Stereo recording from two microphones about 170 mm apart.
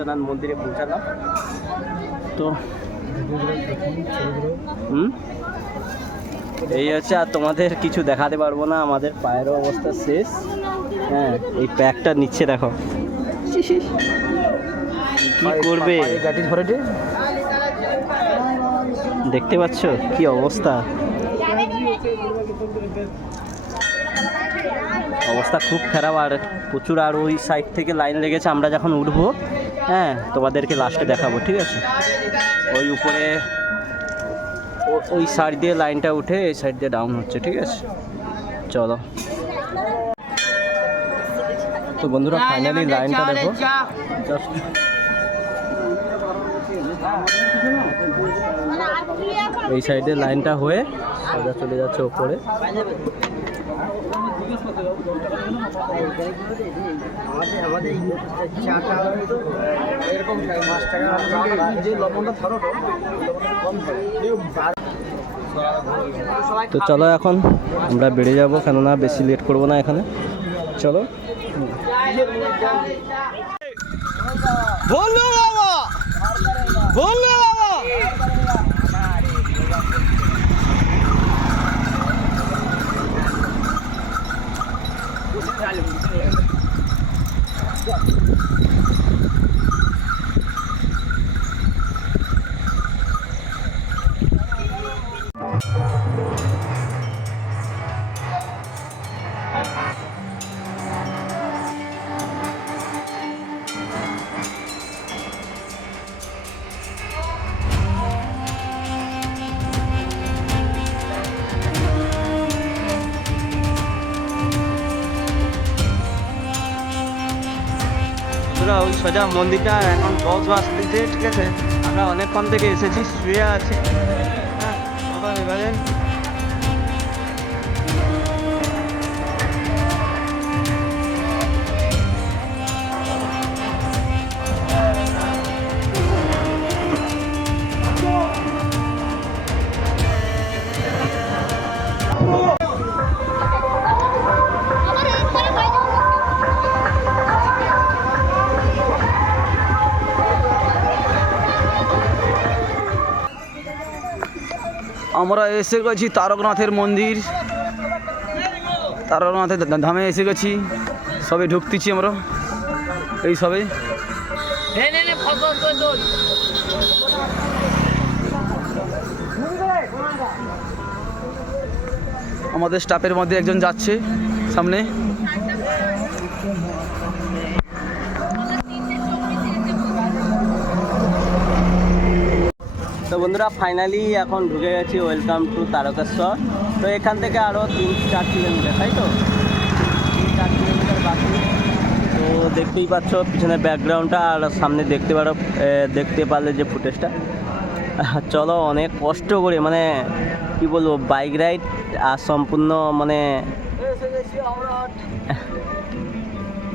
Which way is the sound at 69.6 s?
35° right (ahead or behind).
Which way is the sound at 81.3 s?
20° right (ahead or behind).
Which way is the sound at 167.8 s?
40° right (ahead or behind).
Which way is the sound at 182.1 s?
50° right (ahead or behind).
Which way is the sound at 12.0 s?
Centre (ahead or behind).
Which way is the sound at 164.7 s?
60° left (ahead or behind).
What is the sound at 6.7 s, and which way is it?
Speech, centre (ahead or behind).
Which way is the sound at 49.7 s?
10° right (ahead or behind).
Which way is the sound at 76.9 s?
50° left (ahead or behind).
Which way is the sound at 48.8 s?
5° left (ahead or behind).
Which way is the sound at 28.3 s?
5° right (ahead or behind).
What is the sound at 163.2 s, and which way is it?
Speech, 10° left (ahead or behind).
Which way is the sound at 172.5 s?
5° left (ahead or behind).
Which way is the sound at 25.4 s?
15° left (ahead or behind).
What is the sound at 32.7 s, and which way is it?
Speech, centre (ahead or behind).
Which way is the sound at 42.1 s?
10° right (ahead or behind).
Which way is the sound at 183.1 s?
5° right (ahead or behind).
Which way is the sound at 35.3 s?
5° left (ahead or behind).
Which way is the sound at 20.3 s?
15° right (ahead or behind).